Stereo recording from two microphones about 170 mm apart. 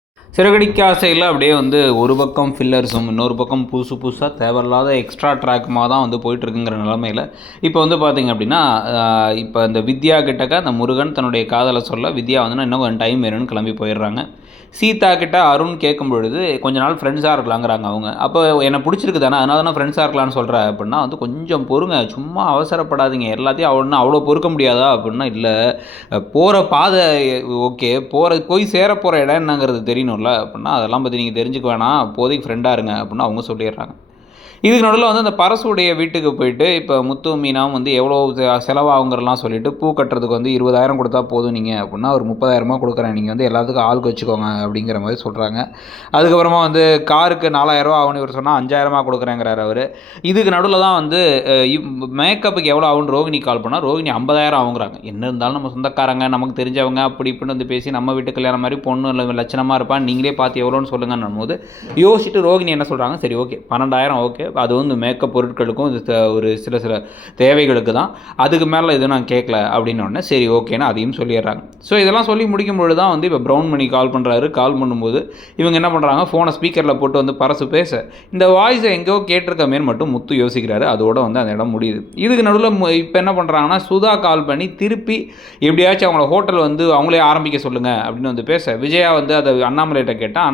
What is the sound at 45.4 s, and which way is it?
Speech, 5° left (ahead or behind).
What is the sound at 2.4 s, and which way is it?
A man's voice, 10° left (ahead or behind).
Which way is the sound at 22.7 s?
5° right (ahead or behind).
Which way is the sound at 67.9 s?
5° right (ahead or behind).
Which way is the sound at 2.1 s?
25° left (ahead or behind).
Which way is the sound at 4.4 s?
25° left (ahead or behind).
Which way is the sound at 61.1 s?
10° right (ahead or behind).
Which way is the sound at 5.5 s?
5° left (ahead or behind).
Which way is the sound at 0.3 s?
10° right (ahead or behind).